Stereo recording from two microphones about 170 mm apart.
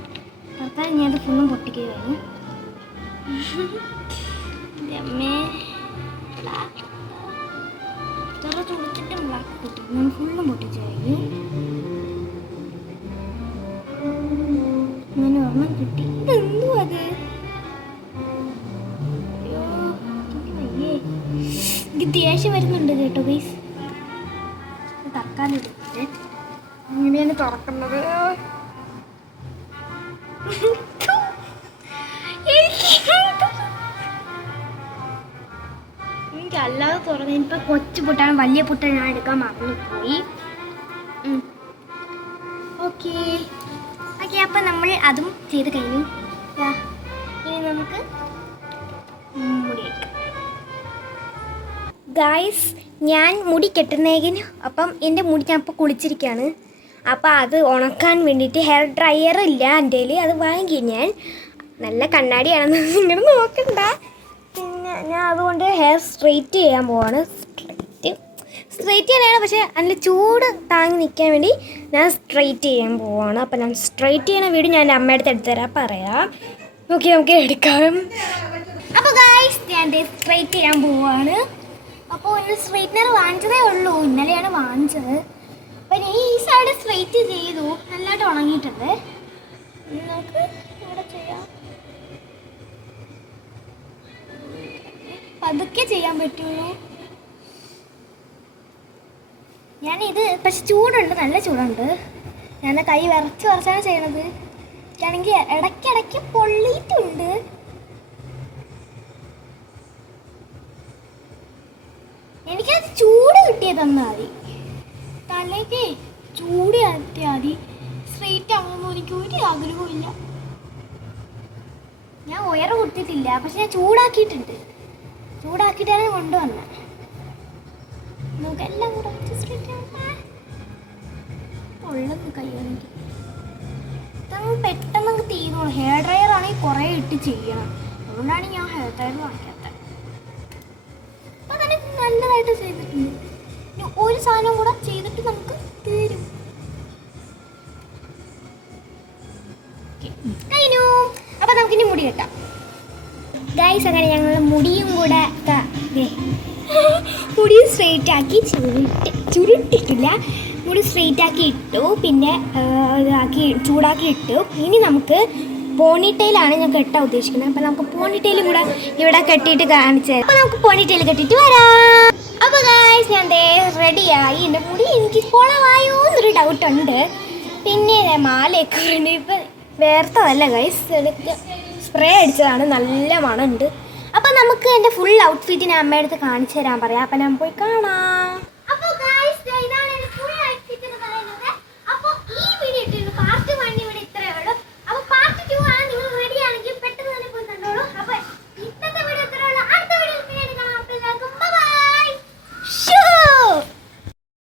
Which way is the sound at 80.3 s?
55° right (ahead or behind).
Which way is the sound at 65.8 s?
30° left (ahead or behind).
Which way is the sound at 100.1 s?
65° right (ahead or behind).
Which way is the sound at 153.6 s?
50° left (ahead or behind).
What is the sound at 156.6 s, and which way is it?
Music, 30° left (ahead or behind).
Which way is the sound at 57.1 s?
25° left (ahead or behind).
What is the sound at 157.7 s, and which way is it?
A child's voice, 50° left (ahead or behind).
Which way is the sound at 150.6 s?
60° right (ahead or behind).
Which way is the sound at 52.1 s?
30° left (ahead or behind).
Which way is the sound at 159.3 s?
30° left (ahead or behind).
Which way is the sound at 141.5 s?
45° right (ahead or behind).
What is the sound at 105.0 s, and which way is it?
A child's voice, 50° right (ahead or behind).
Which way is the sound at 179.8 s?
20° left (ahead or behind).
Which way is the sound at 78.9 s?
50° right (ahead or behind).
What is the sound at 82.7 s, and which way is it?
A child's voice, 65° right (ahead or behind).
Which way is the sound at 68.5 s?
25° left (ahead or behind).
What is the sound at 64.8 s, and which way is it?
Child singing, 5° left (ahead or behind).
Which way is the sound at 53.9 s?
15° left (ahead or behind).